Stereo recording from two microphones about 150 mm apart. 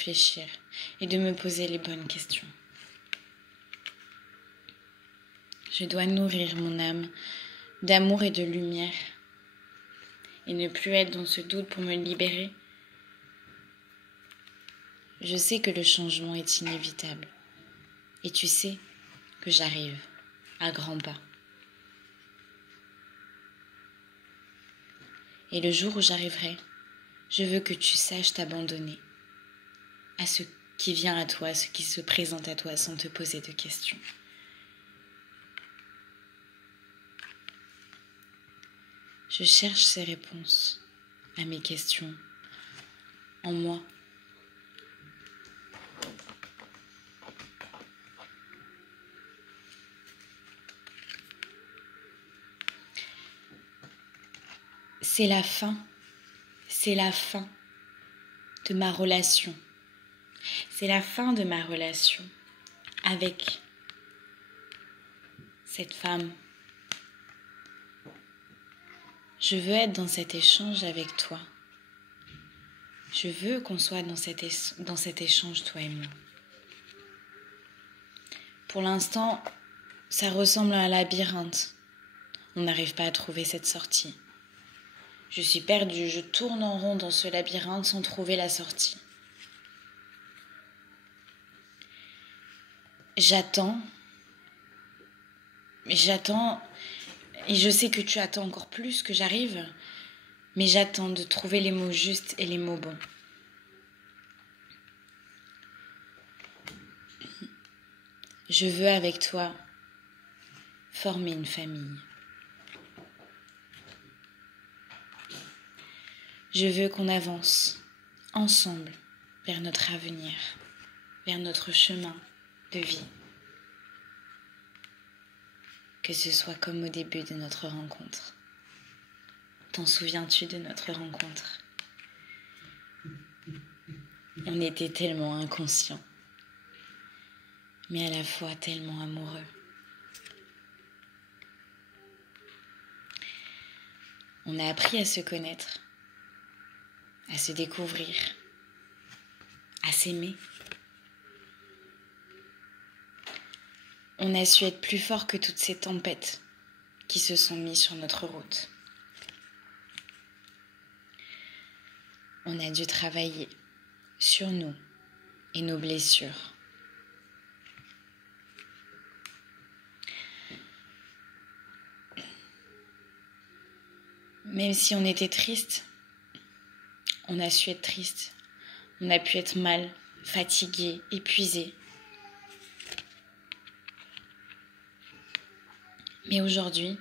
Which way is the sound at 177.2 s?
50° right (ahead or behind).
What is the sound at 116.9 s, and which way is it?
Speech, 50° right (ahead or behind).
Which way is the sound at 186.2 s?
45° right (ahead or behind).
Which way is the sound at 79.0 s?
50° right (ahead or behind).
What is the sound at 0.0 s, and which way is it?
Speech, 50° right (ahead or behind).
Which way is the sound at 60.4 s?
45° right (ahead or behind).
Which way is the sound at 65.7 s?
40° right (ahead or behind).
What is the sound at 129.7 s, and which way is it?
Speech, 45° right (ahead or behind).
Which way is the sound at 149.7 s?
40° right (ahead or behind).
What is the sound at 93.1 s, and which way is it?
Speech, 50° right (ahead or behind).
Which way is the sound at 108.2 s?
55° right (ahead or behind).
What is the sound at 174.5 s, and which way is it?
Speech, 50° right (ahead or behind).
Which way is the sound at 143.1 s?
40° right (ahead or behind).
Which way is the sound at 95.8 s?
45° right (ahead or behind).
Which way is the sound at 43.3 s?
50° right (ahead or behind).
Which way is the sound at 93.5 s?
50° right (ahead or behind).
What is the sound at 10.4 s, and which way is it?
Speech, 40° right (ahead or behind).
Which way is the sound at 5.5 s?
45° right (ahead or behind).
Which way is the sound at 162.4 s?
50° right (ahead or behind).